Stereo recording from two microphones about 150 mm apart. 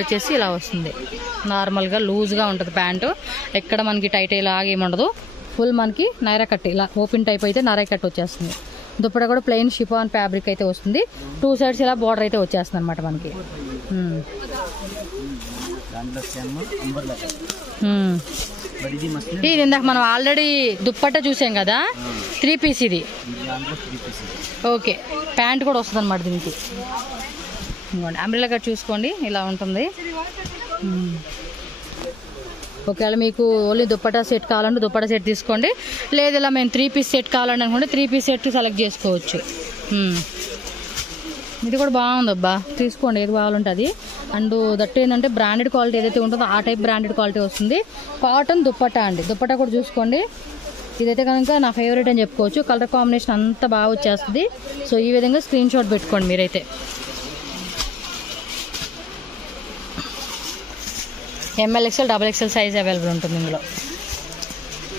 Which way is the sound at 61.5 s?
15° right (ahead or behind).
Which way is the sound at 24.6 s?
30° right (ahead or behind).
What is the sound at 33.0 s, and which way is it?
Speech, 25° left (ahead or behind).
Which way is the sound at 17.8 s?
5° right (ahead or behind).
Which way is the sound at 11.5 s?
10° left (ahead or behind).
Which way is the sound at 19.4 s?
10° right (ahead or behind).